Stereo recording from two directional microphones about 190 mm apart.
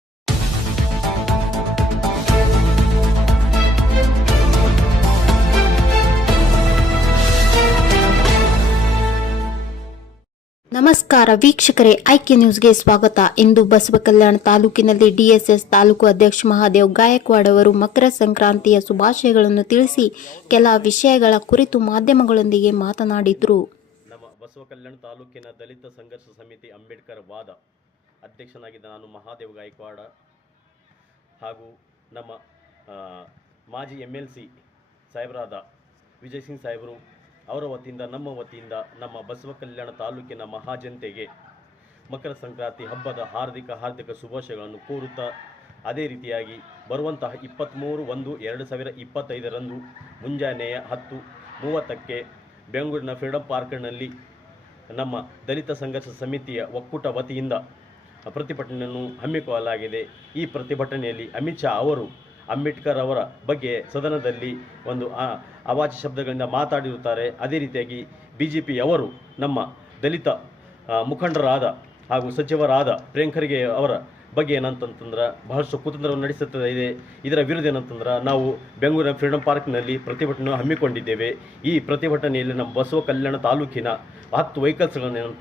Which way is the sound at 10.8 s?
40° left (ahead or behind).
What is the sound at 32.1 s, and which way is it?
A man's voice, 5° right (ahead or behind).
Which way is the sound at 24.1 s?
Centre (ahead or behind).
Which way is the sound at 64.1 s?
5° right (ahead or behind).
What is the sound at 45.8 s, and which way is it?
A man's voice, 5° right (ahead or behind).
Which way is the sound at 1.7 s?
Centre (ahead or behind).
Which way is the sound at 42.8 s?
5° right (ahead or behind).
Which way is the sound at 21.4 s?
45° left (ahead or behind).